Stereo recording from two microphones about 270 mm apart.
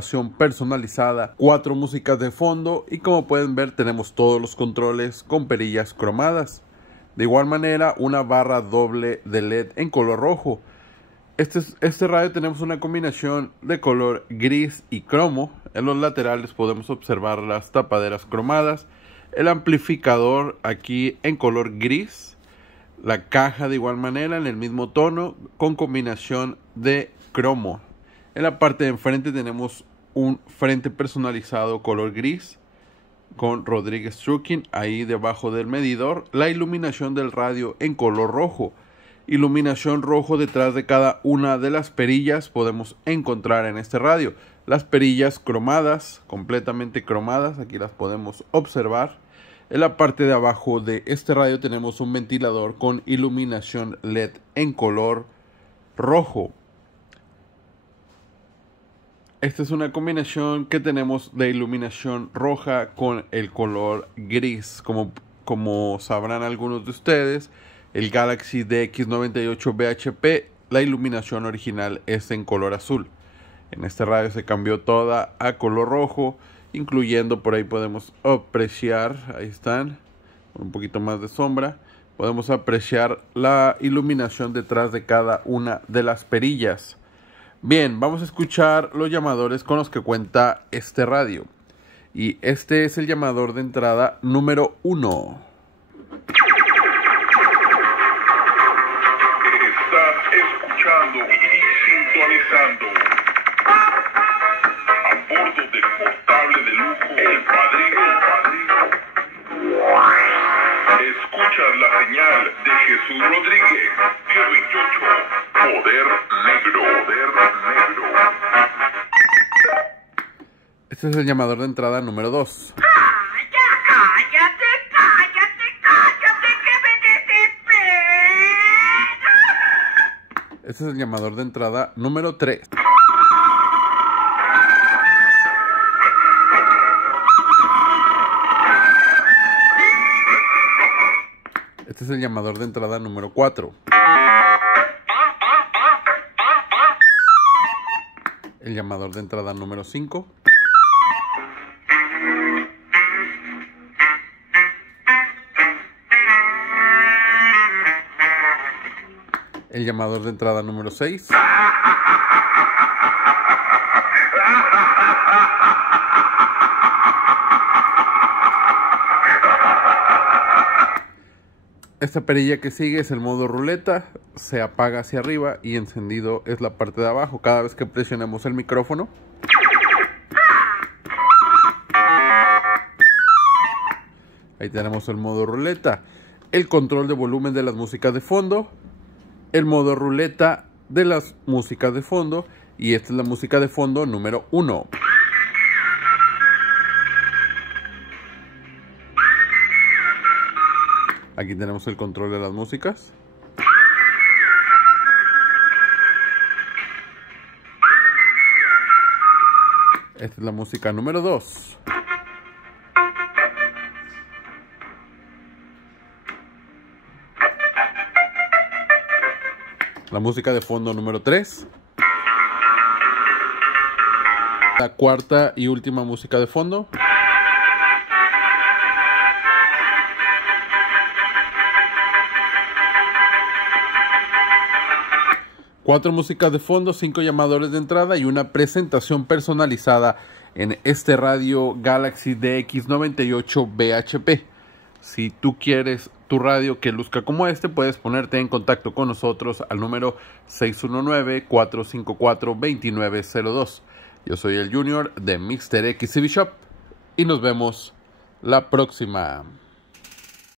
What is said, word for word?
personalizada, cuatro músicas de fondo y como pueden ver tenemos todos los controles con perillas cromadas. De igual manera una barra doble de L E D en color rojo. Este, este radio tenemos una combinación de color gris y cromo. En los laterales podemos observar las tapaderas cromadas, el amplificador aquí en color gris, la caja de igual manera en el mismo tono con combinación de cromo. En la parte de enfrente tenemos un frente personalizado color gris con Rodriguez Trucking ahí debajo del medidor. La iluminación del radio en color rojo. Iluminación rojo detrás de cada una de las perillas podemos encontrar en este radio. Las perillas cromadas, completamente cromadas, aquí las podemos observar. En la parte de abajo de este radio tenemos un ventilador con iluminación L E D en color rojo. Esta es una combinación que tenemos de iluminación roja con el color gris. Como, como sabrán algunos de ustedes, el Galaxy D X noventa y ocho B H P, la iluminación original es en color azul. En este radio se cambió toda a color rojo, incluyendo, por ahí podemos apreciar, ahí están, con un poquito más de sombra, podemos apreciar la iluminación detrás de cada una de las perillas. Bien, vamos a escuchar los llamadores con los que cuenta este radio. Y este es el llamador de entrada número uno. Estás escuchando y sintonizando a bordo del portable de lujo El Padrino. Escuchas la señal de Jesús Rodríguez, diez veintiocho, Poder Negro. Poder Negro. Este es el llamador de entrada número dos. ¡Cállate, cállate, cállate, cállate, que me desespera! Este es el llamador de entrada número tres. Este es el llamador de entrada número cuatro. El llamador de entrada número cinco. El llamador de entrada número seis. Esta perilla que sigue es el modo ruleta, se apaga hacia arriba y encendido es la parte de abajo. Cada vez que presionemos el micrófono, ahí tenemos el modo ruleta, el control de volumen de las músicas de fondo, el modo ruleta de las músicas de fondo y esta es la música de fondo número uno. Aquí tenemos el control de las músicas. Esta es la música número dos. La música de fondo número tres. La cuarta y última música de fondo. Cuatro músicas de fondo, cinco llamadores de entrada y una presentación personalizada en este radio Galaxy D X noventa y ocho B H P. Si tú quieres tu radio que luzca como este, puedes ponerte en contacto con nosotros al número seis uno nueve, cuatro cinco cuatro, dos nueve cero dos. Yo soy el Junior de Mister X C V Shop y nos vemos la próxima.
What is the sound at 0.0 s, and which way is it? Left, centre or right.
Speech, centre.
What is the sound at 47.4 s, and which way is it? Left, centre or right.
Speech, centre.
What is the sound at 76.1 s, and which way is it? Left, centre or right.
Speech, centre.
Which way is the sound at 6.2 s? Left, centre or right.
Centre.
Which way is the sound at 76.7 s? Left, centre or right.
Centre.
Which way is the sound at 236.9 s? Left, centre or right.
Centre.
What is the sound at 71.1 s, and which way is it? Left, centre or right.
Speech, centre.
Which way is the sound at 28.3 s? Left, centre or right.
Centre.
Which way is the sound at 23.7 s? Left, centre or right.
Centre.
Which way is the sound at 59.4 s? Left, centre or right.
Centre.